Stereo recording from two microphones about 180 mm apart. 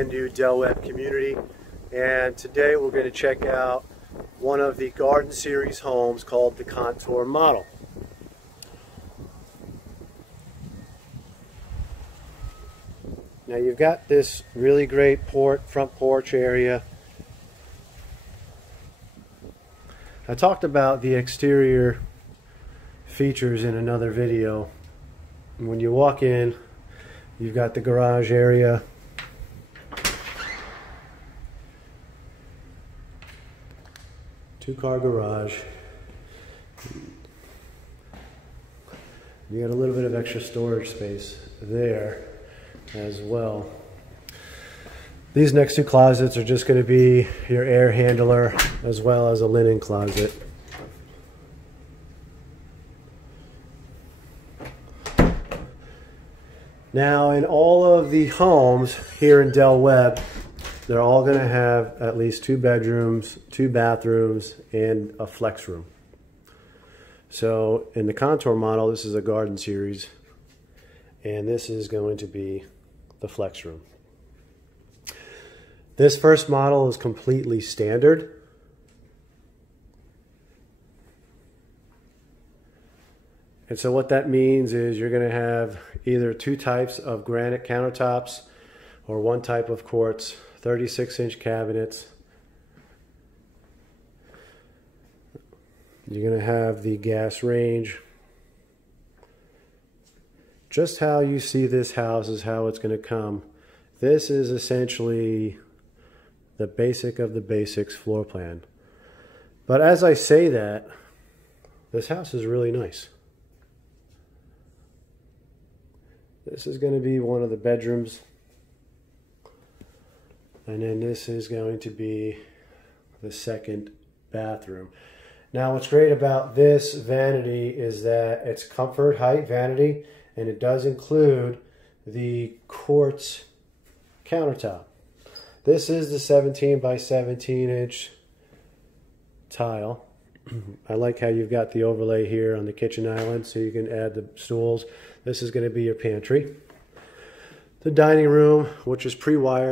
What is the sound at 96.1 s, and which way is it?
Speech, 20° right (ahead or behind).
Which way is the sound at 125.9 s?
20° left (ahead or behind).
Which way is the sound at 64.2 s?
15° right (ahead or behind).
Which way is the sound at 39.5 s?
15° right (ahead or behind).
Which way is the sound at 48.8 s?
30° right (ahead or behind).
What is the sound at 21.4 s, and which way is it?
Speech, 10° right (ahead or behind).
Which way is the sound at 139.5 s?
10° right (ahead or behind).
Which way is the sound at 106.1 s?
10° right (ahead or behind).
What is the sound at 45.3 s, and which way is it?
A man's voice, centre (ahead or behind).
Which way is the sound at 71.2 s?
Centre (ahead or behind).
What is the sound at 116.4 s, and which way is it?
Speech, 15° left (ahead or behind).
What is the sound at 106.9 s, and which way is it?
Speech, 15° right (ahead or behind).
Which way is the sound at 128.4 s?
10° left (ahead or behind).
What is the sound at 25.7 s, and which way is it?
Speech, 5° right (ahead or behind).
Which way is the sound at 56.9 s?
20° right (ahead or behind).